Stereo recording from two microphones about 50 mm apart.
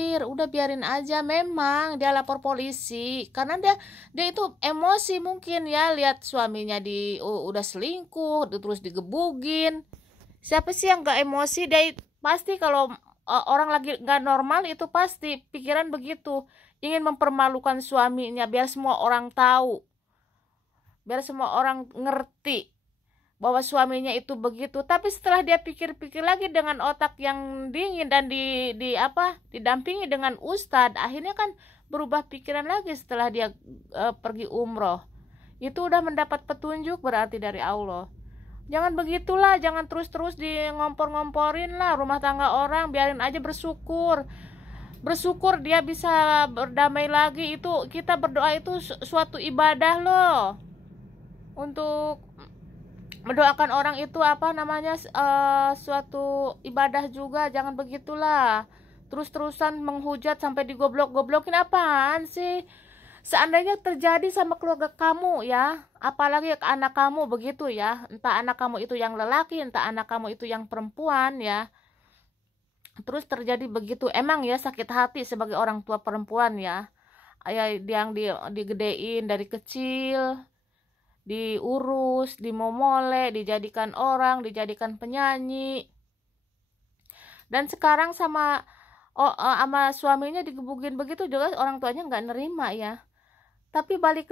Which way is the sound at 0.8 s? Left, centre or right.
Right.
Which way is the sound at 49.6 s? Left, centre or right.
Right.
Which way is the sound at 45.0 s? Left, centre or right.
Right.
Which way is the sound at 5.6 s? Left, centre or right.
Right.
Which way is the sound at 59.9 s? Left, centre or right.
Right.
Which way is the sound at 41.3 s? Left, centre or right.
Right.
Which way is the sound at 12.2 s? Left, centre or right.
Right.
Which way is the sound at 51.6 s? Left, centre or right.
Right.